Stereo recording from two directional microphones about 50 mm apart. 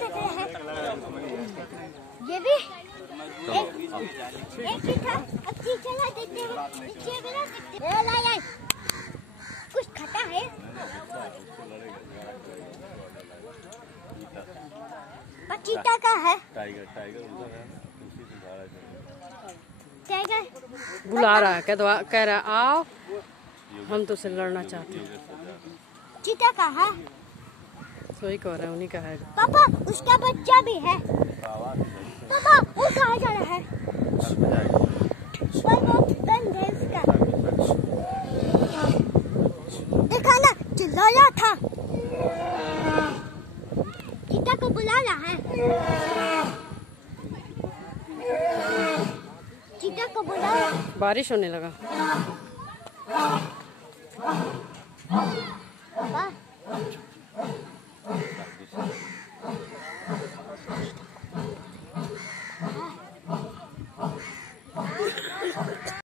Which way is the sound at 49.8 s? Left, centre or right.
Left.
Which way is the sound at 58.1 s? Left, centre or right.
Centre.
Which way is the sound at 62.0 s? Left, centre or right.
Centre.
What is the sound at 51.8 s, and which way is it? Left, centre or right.
Speech, centre.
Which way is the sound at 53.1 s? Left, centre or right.
Centre.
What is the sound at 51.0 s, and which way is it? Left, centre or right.
Speech, right.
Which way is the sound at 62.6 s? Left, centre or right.
Centre.